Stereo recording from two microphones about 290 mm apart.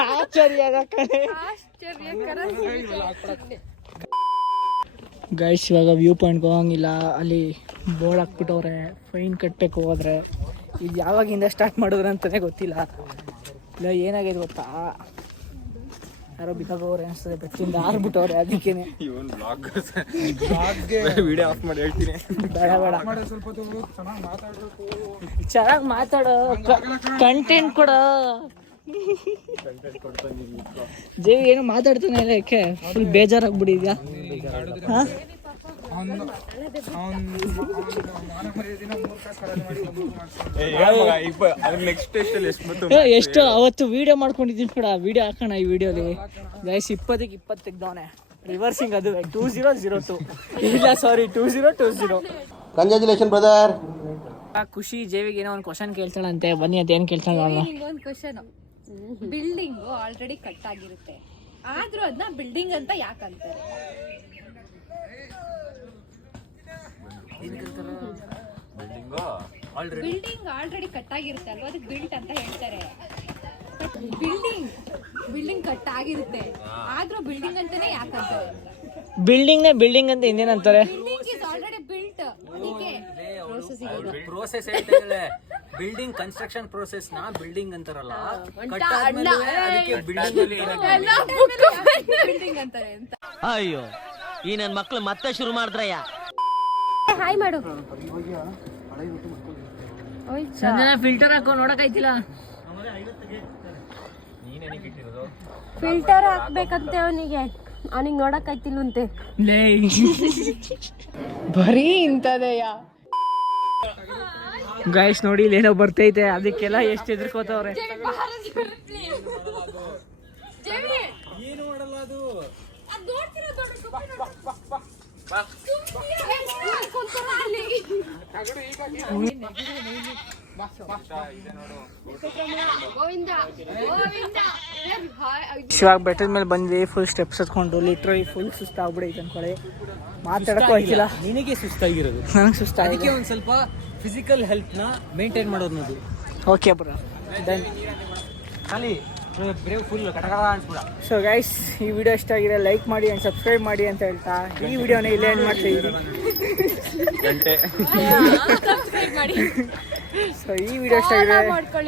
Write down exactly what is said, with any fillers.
Guys ಇವಾಗ view ಪಾಯಿಂಟ್ಗೆ ಹೋಗಂಗಿಲ್ಲ, ಅಲ್ಲಿ ಬೋರ್ಡ್ ಹಾಕ್ಬಿಟ್ಟವ್ರೆ, ಫೈನ್ ಕಟ್ಟಕ್ಕೆ ಹೋದ್ರೆ. ಇದು ಯಾವಾಗಿಂದ ಸ್ಟಾರ್ಟ್ ಮಾಡಿದ್ರೆ ಅಂತಲೇ ಗೊತ್ತಿಲ್ಲ. ಇಲ್ಲ ಏನಾಗಿದೆ ಗೊತ್ತಾ, ಯಾರೋ ಬಿಕಾಗೋರೆ ಅನಿಸ್ತದೆ, ಬೆಚ್ಚಿಂದ ಆರ್ಬಿಟ್ಟವ್ರೆ. ಅದಕ್ಕೇನೆ ವಿಡಿಯೋ ಆಫ್ ಮಾಡಿ ಹೇಳ್ತೀನಿ. ಬೇಡ ಬೇಡ ಚೆನ್ನಾಗಿ ಮಾತಾಡೋ, ಕಂಟೆಂಟ್ ಕೊಡೋ. ಜೇವಿ ಏನು ಮಾತಾಡ್ತಾನೆ ಇಲ್ಲ, ಯಾಕೆ ಫುಲ್ ಬೇಜಾರಾಗ್ಬಿಟ್ಟಿದ್ಯಾ? ಎಷ್ಟು ಅವತ್ತು ವಿಡಿಯೋ ಮಾಡ್ಕೊಂಡಿದ್ದೀನಿ ಕೂಡ, ವಿಡಿಯೋ ಹಾಕೋಣ ಈ ವಿಡಿಯೋಲಿ. ಗೈಸ್ ಇಪ್ಪತ್ತಿಗೆ ಇಪ್ಪತ್ತು ತೆಗ್ದವನೆ, ರಿವರ್ಸಿಂಗ್ ಅದು ಟೂ ಜೀರೋ ಜೀರೋ ಟು ಇಲ್ಲ sorry two zero two zero. Congratulation brother. ಖುಷಿ ಜೇವಿಗೆ ಏನೋ ಒಂದು ಕ್ವಶನ್ ಕೇಳ್ತಾಳಂತೆ, ಬನ್ನಿ ಅಂತ ಏನು ಕೇಳ್ತಾಳ? ಒಂದು ಕ್ವಶನ್, ಬಿಲ್ಡಿಂಗ್ ಆಲ್ರೆಡಿ ಕಟ್ ಆಗಿರುತ್ತೆ, ಆದ್ರೂ ಅದನ್ನ ಬಿಲ್ಡಿಂಗ್ ಅಂತ ಯಾಕೆ ಅಂತಾರೆ? ಬಿಲ್ಡಿಂಗ್ ಆಲ್ರೆಡಿ ಕಟ್ ಆಗಿರುತ್ತೆ ಅಲ್ವಾ, ಅದಕ್ಕೆ ಬಿಲ್ಟ್ ಅಂತ ಹೇಳ್ತಾರೆ. ಬಿಲ್ಡಿಂಗ್ ಬಿಲ್ಡಿಂಗ್ ಕಟ್ ಆಗಿರುತ್ತೆ, ಆದ್ರೂ ಬಿಲ್ಡಿಂಗ್ ಅಂತಾನೆ ಯಾಕೆ ಅಂತಾರೆ? ಬಿಲ್ಡಿಂಗ್ ನೇ ಬಿಲ್ಡಿಂಗ್ ಅಂತ ಇನ್ನೇನ್ ಅಂತಾರೆ? Building is already built. ಅದಕ್ಕೆ ಪ್ರೋಸೆಸ್ ಹೇಳ್ತಾರೆ. ಬಿಲ್ಡಿಂಗ್ ಕನ್ಸ್ಟ್ರಕ್ಷನ್ ಪ್ರೋಸೆಸ್ ನ ಬಿಲ್ಡಿಂಗ್ ಅಂತಾರಲ್ಲ, ಕಟ್ ಆದ್ಮೇಲೆ ಅದಕ್ಕೆ ಬಿಲ್ಡಿಂಗ್ ಅಂತಾರೆ ಅಂತ. ಅಯ್ಯೋ ಈ ನನ್ನ ಮಕ್ಕಳು ಮತ್ತೆ ಶುರು ಮಾಡಿದ್ರಯ್ಯ. ಹಾಯ್ ಮಾಡು. ಸಂಜನಾ ಫಿಲ್ಟರ್ ಹಾಕೋ, ನೋಡಕ್ಕಾಯ್ತಿಲ್ಲ. ಫಿಲ್ಟರ್ ಹಾಕ್ಬೇಕಂತೆ ಅವನಿಗೆ, ಅವನಿಗೆ ನೋಡಕ್ಕಾಯ್ತಿಲ್ವಂತೆ. ಬರೀ ಇಂತದೆಯ ಗೈಸ್ ನೋಡಿ, ಇಲ್ಲೇನೋ ಬರ್ತೈತೆ, ಅದಕ್ಕೆಲ್ಲ ಎಷ್ಟು ಎದುರ್ಕೋತವ್ರೆ. ಇವಾಗ ಬೆಟ್ಟದ ಮೇಲೆ ಬಂದ್ವಿ, ಫುಲ್ ಸ್ಟೆಪ್ಸ್ ಹತ್ಕೊಂಡು ಲಿಟ್ರಲಿ ಫುಲ್ ಸುಸ್ತಾಗ್ಬಿಡೈತೆ ಅನ್ಕೊಳ್ಳಿ. ಮಾತಾಡಕ್ಕೂ ಆಯ್ತಿಲ್ಲ. ನಿನಗೆ ಸುಸ್ತಾಗಿರೋದು, ನನಗೆ ಸುಸ್ತಾಗಿ. ಅದಕ್ಕೆ ಒಂದು ಸ್ವಲ್ಪ ಫಿಸಿಕಲ್ ಹೆಲ್ತ್ ನ ಮೇಂಟೈನ್ ಮಾಡೋದು ನೋಡಿ. Okay bro, done. ಖಾಲಿ ಫುಲ್ ಕಟಕಟ ಅನ್ಸ್ಬಿಡ. ಸೊ ಗೈಸ್, ಈ ವಿಡಿಯೋ ಇಷ್ಟ ಆಗಿದೆ ಲೈಕ್ ಮಾಡಿ ಆ್ಯಂಡ್ ಸಬ್ಸ್ಕ್ರೈಬ್ ಮಾಡಿ ಅಂತ ಹೇಳ್ತಾ ಈ ವಿಡಿಯೋನ ಇಲ್ಲೇ ಎಂಡ್ ಮಾಡ್ತಿದ್ದೀನಿ. ಗಂಟೆ ಸೊ ಈ ವಿಡಿಯೋ ಇಷ್ಟ ಆಗಿದೆ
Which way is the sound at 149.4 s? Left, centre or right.
Centre.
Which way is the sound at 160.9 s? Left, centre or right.
Centre.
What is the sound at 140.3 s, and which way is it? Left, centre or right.
Speech, centre.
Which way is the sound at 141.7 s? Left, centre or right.
Centre.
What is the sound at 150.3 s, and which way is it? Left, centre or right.
Speech, centre.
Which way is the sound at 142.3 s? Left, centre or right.
Left.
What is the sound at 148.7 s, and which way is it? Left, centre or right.
Speech, centre.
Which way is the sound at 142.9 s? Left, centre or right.
Right.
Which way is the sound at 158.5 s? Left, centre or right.
Right.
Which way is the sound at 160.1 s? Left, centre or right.
Right.